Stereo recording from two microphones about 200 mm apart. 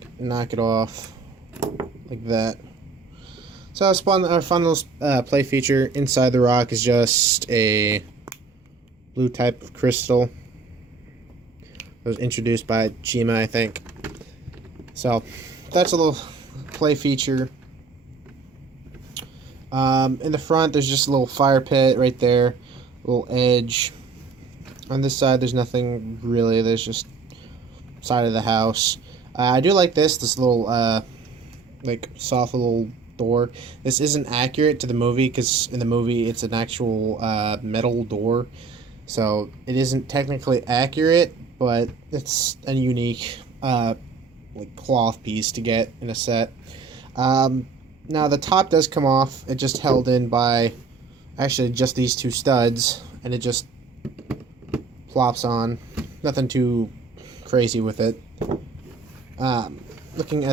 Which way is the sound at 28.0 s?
20° right (ahead or behind).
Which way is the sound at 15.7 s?
20° right (ahead or behind).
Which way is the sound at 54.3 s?
10° right (ahead or behind).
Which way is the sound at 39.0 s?
15° right (ahead or behind).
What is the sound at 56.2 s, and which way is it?
Speech, 15° right (ahead or behind).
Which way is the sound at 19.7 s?
20° right (ahead or behind).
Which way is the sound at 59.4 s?
20° right (ahead or behind).